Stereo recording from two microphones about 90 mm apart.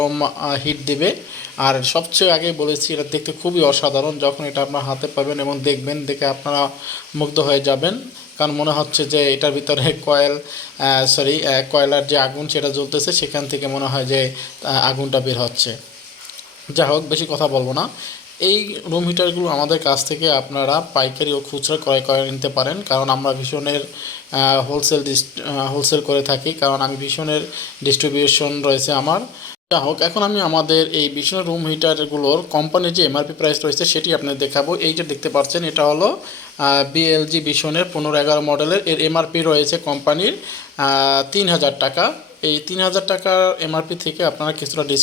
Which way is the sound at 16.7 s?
30° left (ahead or behind).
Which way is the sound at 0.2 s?
25° left (ahead or behind).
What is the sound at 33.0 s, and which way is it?
A man's voice, 40° left (ahead or behind).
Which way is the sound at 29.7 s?
45° left (ahead or behind).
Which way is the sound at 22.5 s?
35° left (ahead or behind).